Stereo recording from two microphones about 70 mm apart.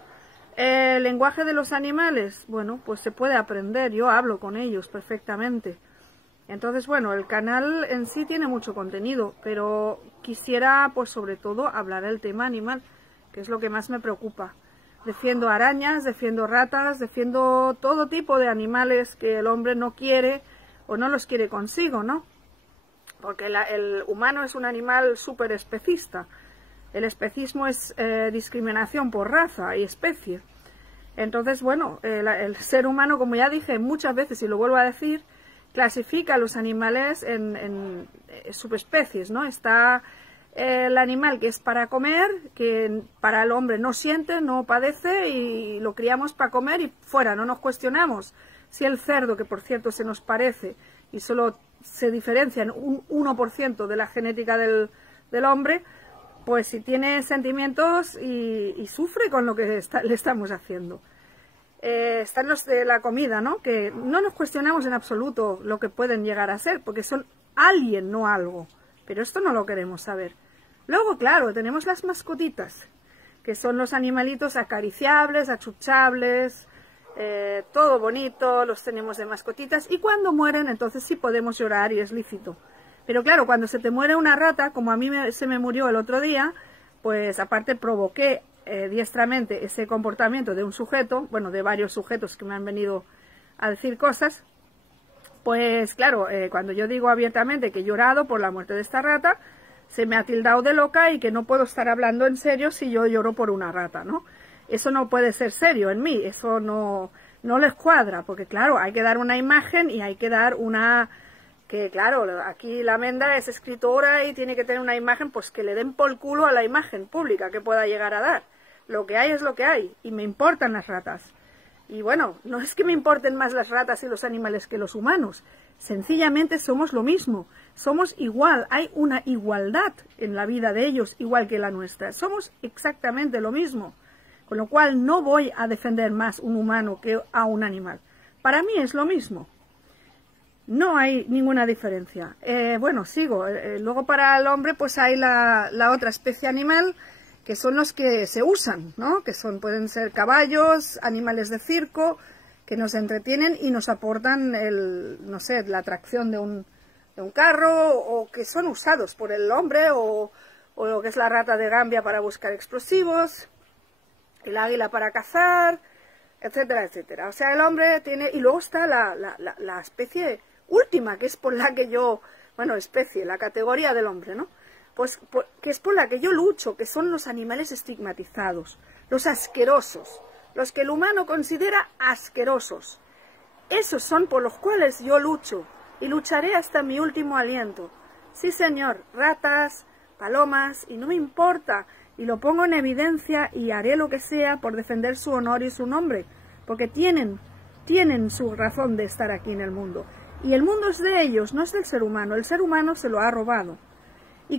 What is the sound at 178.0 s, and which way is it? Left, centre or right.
Speech, right.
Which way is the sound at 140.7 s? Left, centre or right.
Right.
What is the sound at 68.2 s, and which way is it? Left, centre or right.
Speech, right.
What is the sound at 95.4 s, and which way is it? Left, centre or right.
A woman's voice, right.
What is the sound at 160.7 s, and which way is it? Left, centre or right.
Speech, right.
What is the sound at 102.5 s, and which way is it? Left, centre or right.
A woman's voice, centre.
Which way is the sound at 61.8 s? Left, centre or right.
Right.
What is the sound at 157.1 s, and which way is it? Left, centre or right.
A woman's voice, right.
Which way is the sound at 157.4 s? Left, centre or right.
Right.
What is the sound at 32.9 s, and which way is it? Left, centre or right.
A woman's voice, right.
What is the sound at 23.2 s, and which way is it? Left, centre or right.
A woman's voice, right.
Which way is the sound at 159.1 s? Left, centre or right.
Right.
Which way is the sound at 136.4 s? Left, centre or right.
Right.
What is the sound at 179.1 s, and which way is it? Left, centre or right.
Speech, right.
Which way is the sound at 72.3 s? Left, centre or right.
Right.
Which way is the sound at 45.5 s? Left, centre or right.
Right.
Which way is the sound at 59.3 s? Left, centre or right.
Right.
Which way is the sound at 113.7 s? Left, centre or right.
Right.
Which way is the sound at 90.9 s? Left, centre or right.
Right.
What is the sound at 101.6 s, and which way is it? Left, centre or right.
Speech, centre.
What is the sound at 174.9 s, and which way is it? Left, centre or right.
Speech, right.